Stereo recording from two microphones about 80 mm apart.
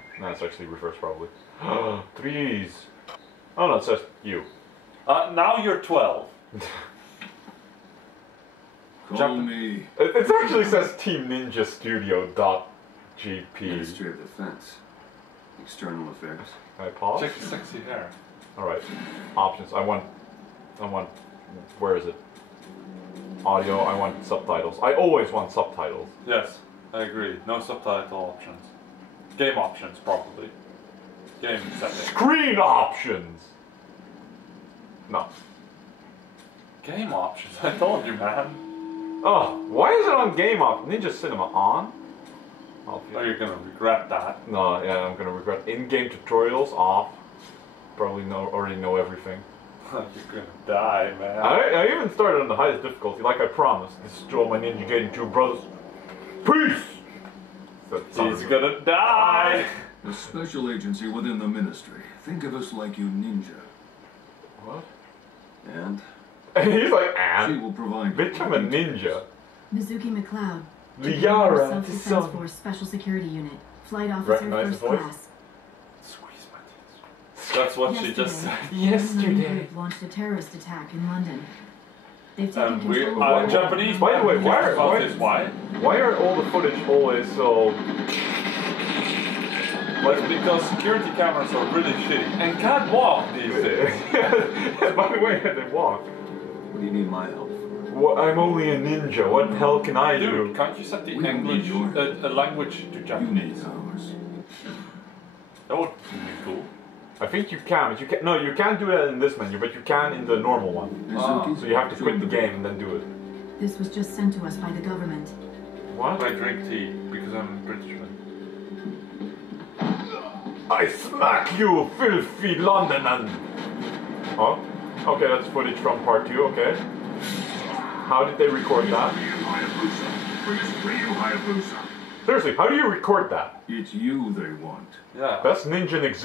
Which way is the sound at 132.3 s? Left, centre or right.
Right.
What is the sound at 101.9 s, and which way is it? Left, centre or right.
Speech, right.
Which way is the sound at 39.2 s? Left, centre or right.
Right.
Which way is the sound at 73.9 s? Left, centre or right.
Left.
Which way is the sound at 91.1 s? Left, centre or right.
Centre.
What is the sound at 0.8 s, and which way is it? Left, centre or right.
Speech, right.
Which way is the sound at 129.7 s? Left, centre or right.
Left.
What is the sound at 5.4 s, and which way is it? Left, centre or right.
A man's voice, right.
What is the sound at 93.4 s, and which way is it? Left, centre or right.
A man's voice, centre.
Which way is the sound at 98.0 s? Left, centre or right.
Right.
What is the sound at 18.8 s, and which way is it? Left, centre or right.
A man's voice, centre.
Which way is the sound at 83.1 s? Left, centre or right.
Right.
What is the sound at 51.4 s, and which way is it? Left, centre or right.
Speech, right.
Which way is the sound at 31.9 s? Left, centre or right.
Right.